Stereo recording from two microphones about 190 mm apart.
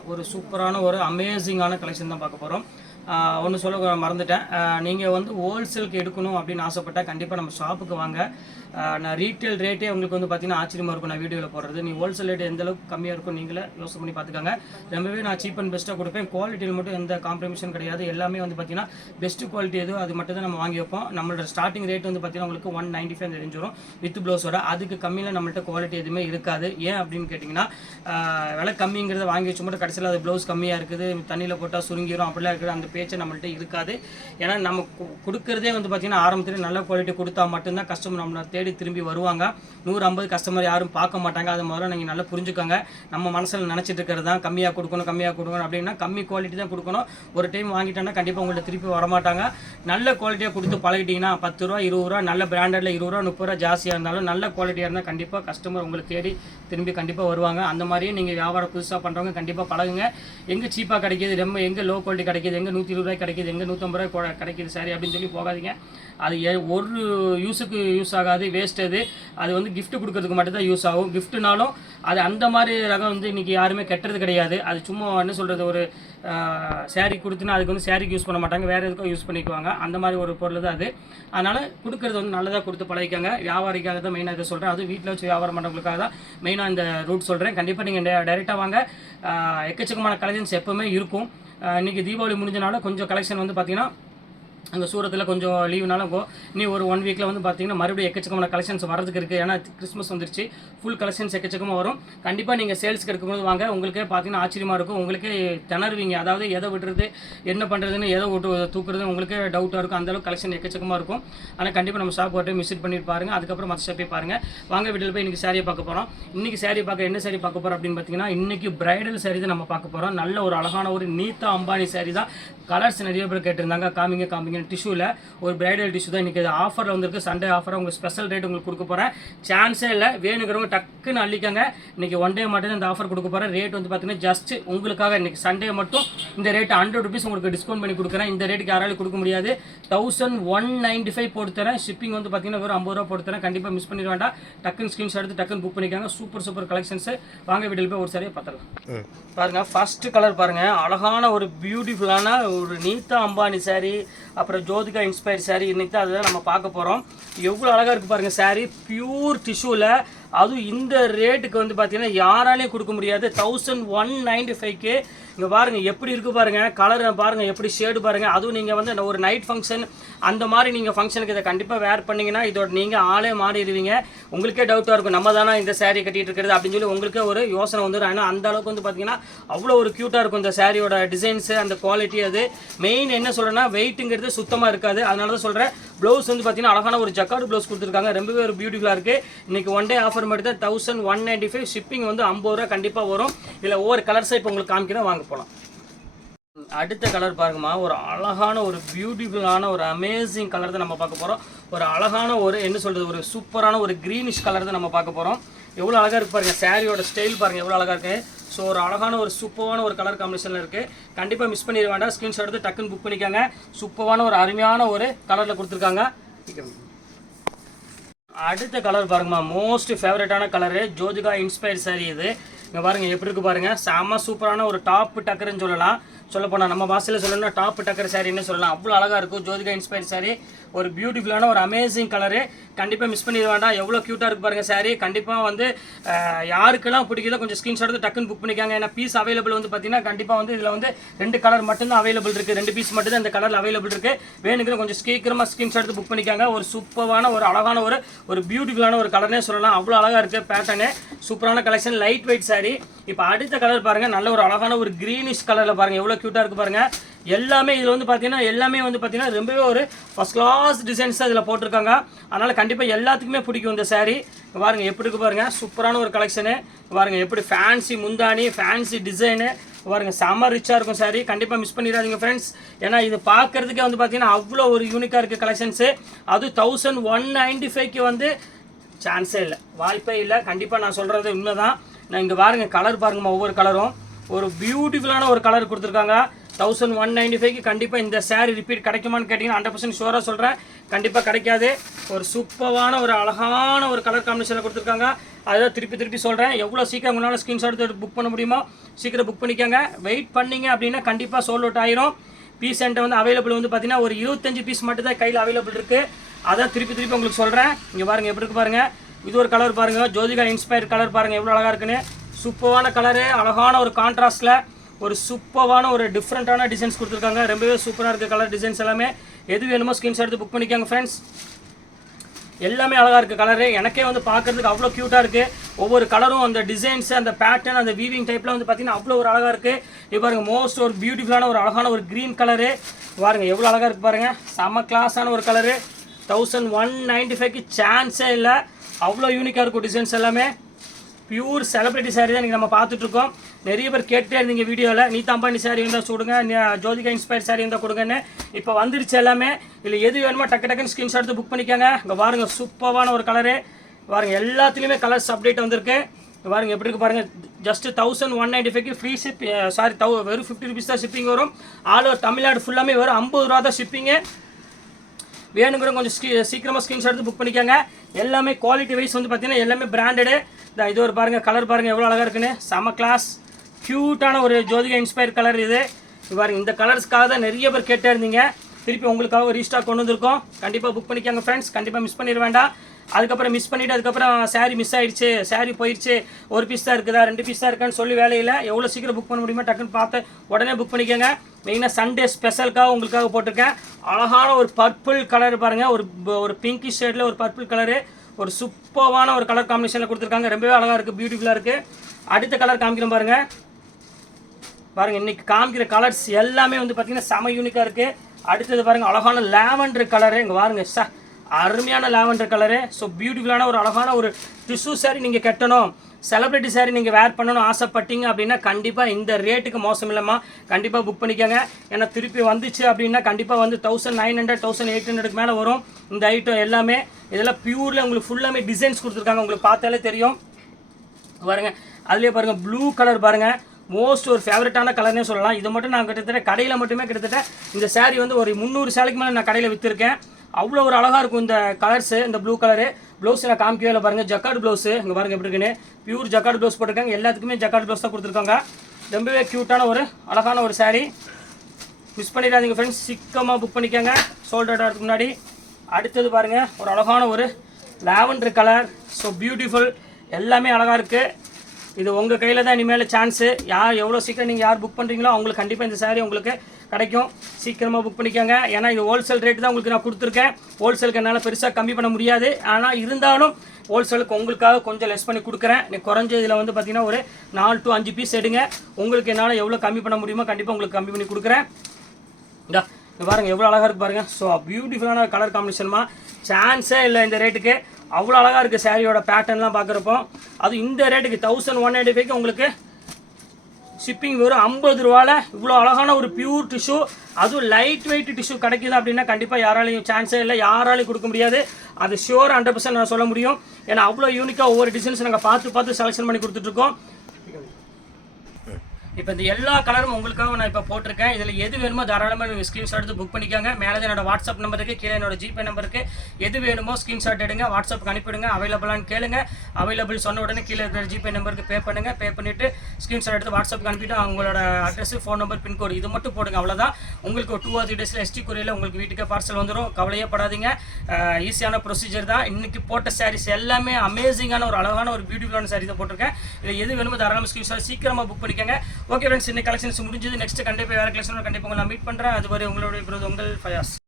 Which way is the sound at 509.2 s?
5° left (ahead or behind).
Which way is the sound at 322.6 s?
5° left (ahead or behind).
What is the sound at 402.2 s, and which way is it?
Speech, 10° left (ahead or behind).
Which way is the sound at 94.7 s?
Centre (ahead or behind).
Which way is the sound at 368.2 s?
10° right (ahead or behind).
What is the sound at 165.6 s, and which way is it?
A man's voice, 5° left (ahead or behind).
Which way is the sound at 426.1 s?
5° left (ahead or behind).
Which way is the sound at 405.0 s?
5° left (ahead or behind).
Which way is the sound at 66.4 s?
Centre (ahead or behind).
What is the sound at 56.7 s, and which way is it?
Speech, centre (ahead or behind).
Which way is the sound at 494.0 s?
Centre (ahead or behind).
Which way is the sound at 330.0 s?
5° left (ahead or behind).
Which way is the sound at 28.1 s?
5° left (ahead or behind).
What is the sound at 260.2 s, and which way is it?
Speech, 5° left (ahead or behind).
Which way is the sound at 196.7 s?
5° left (ahead or behind).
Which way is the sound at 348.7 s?
10° right (ahead or behind).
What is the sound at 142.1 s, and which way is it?
Speech, centre (ahead or behind).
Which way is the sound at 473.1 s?
10° left (ahead or behind).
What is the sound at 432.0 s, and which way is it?
Speech, 10° left (ahead or behind).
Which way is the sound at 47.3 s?
5° left (ahead or behind).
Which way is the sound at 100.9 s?
Centre (ahead or behind).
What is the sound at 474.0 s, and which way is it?
Speech, 5° right (ahead or behind).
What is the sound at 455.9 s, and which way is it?
Speech, 10° right (ahead or behind).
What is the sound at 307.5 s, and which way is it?
Speech, 5° left (ahead or behind).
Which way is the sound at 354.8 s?
5° left (ahead or behind).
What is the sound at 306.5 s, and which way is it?
Speech, 5° right (ahead or behind).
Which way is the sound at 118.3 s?
Centre (ahead or behind).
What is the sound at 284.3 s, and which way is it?
Speech, 5° left (ahead or behind).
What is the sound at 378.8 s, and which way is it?
Speech, 10° left (ahead or behind).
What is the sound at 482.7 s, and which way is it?
Speech, 10° left (ahead or behind).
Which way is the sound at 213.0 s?
Centre (ahead or behind).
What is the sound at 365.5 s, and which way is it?
Speech, 5° left (ahead or behind).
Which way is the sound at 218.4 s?
5° left (ahead or behind).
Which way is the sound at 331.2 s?
5° left (ahead or behind).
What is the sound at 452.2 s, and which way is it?
Speech, 5° left (ahead or behind).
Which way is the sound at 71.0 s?
Centre (ahead or behind).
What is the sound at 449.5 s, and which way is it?
Speech, 5° left (ahead or behind).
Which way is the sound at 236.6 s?
Centre (ahead or behind).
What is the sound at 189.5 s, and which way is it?
A man's voice, 5° left (ahead or behind).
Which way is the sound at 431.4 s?
5° right (ahead or behind).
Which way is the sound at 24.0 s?
5° left (ahead or behind).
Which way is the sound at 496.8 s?
5° left (ahead or behind).